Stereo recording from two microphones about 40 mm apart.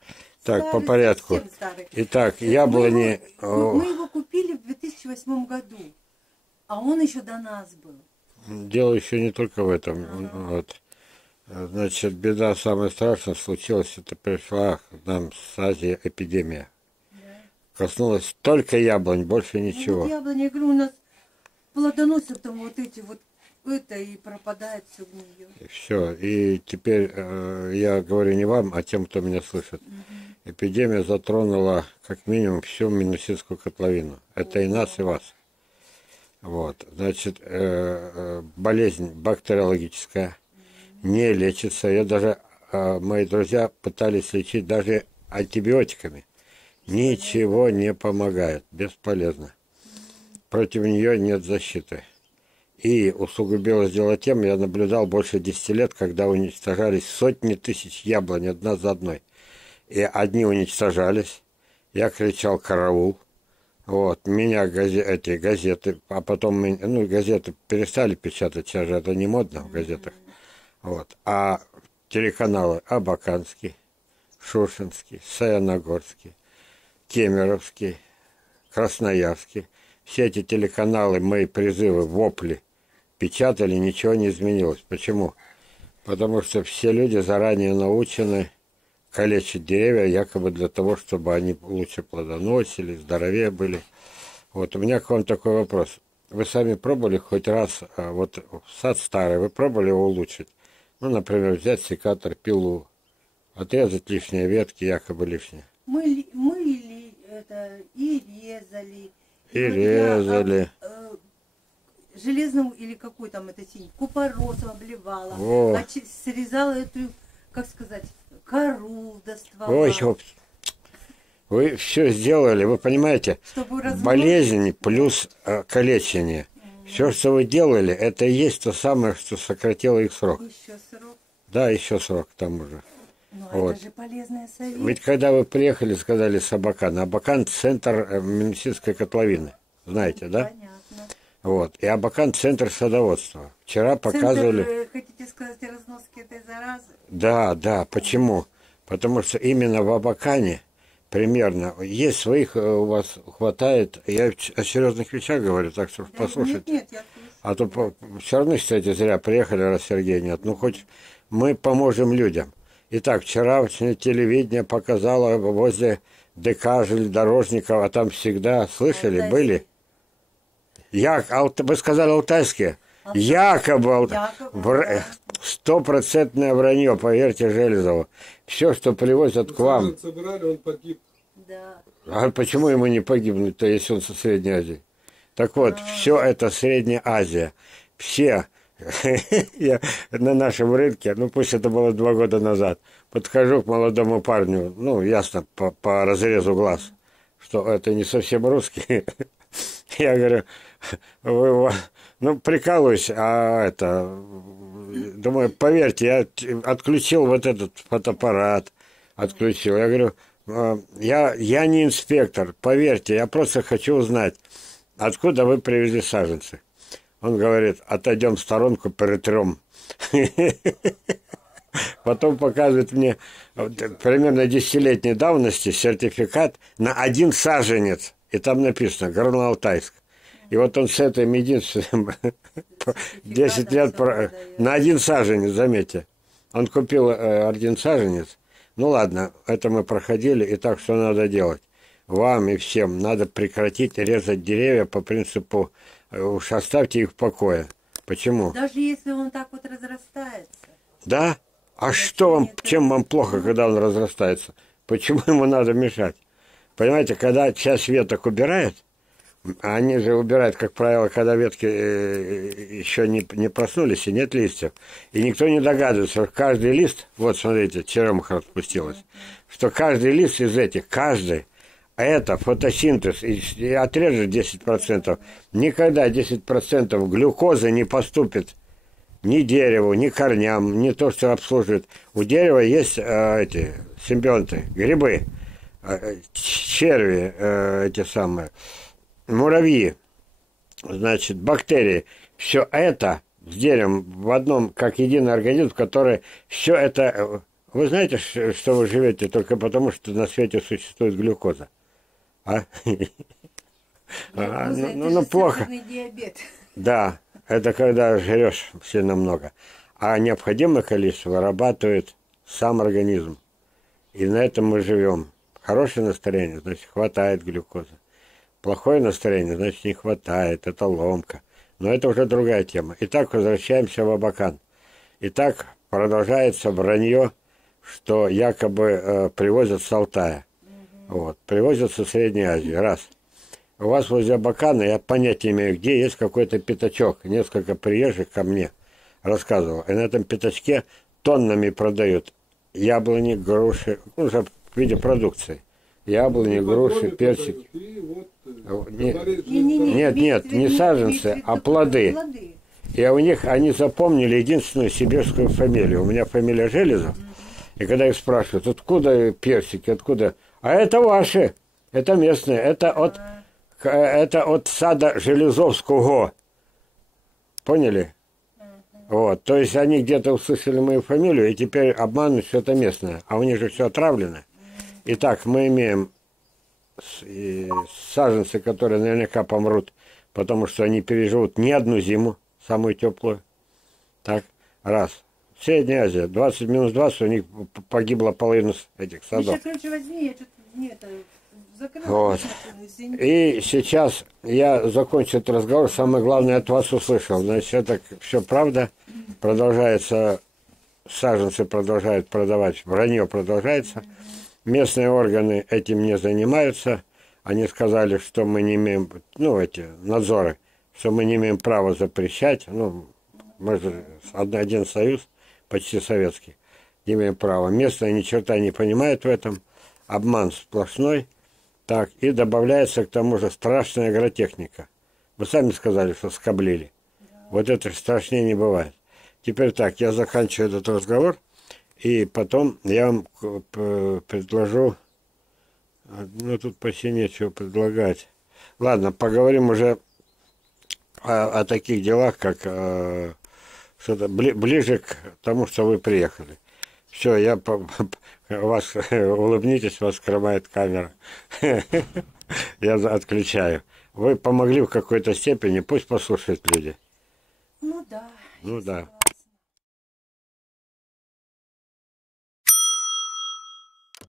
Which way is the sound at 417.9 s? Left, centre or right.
Centre.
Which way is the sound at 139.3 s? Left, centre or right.
Centre.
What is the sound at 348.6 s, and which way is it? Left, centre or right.
Speech, centre.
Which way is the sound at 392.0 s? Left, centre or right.
Centre.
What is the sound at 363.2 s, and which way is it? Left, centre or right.
Speech, centre.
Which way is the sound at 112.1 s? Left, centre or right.
Centre.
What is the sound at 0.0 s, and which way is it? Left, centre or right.
Speech, centre.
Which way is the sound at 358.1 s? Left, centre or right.
Centre.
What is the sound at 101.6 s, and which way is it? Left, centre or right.
Speech, centre.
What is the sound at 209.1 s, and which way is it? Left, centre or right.
Speech, centre.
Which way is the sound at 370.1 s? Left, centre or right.
Centre.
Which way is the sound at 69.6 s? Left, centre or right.
Centre.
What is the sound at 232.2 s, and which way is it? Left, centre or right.
Speech, centre.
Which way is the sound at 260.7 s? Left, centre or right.
Centre.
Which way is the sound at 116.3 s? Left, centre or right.
Centre.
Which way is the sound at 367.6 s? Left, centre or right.
Centre.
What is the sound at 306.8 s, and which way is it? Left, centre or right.
Speech, centre.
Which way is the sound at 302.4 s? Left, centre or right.
Centre.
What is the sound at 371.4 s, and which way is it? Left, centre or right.
Speech, centre.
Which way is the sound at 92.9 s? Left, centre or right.
Centre.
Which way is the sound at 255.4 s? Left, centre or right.
Centre.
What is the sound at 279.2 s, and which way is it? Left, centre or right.
Speech, centre.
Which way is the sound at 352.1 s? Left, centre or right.
Centre.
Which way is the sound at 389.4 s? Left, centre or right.
Centre.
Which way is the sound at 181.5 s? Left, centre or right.
Centre.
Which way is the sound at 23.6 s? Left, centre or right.
Centre.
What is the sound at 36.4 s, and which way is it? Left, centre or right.
Speech, centre.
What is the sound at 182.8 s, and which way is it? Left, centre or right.
Speech, centre.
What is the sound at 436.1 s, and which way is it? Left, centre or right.
Speech, centre.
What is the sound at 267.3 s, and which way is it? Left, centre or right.
Speech, centre.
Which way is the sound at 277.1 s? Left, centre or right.
Centre.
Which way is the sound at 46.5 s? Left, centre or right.
Centre.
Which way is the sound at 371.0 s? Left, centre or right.
Centre.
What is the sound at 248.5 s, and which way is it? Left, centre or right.
Speech, centre.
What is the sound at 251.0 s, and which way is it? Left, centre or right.
Speech, centre.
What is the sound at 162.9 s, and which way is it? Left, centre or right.
Speech, centre.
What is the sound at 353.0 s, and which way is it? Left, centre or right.
Speech, centre.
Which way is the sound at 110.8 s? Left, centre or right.
Centre.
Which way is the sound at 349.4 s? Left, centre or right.
Centre.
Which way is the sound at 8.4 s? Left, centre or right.
Centre.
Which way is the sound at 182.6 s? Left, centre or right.
Centre.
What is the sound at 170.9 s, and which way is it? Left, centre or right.
Speech, centre.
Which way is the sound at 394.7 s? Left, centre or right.
Centre.